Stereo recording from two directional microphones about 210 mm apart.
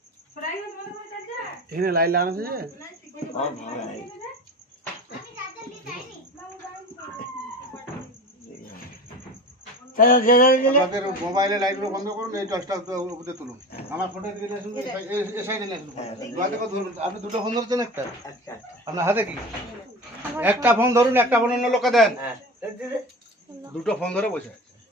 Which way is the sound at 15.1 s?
10° right (ahead or behind).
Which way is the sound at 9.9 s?
40° left (ahead or behind).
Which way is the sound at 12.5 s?
15° right (ahead or behind).